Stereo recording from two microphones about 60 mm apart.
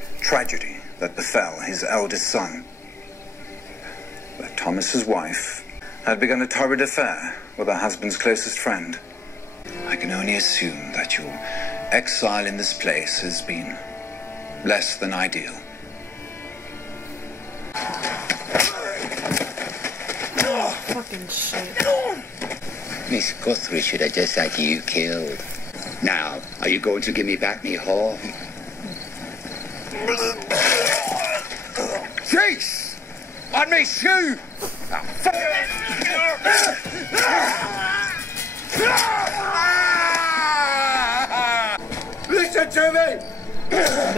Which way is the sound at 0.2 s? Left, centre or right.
Left.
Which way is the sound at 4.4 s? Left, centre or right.
Left.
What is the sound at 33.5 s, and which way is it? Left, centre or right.
Speech, left.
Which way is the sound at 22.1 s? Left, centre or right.
Left.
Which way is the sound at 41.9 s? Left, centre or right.
Left.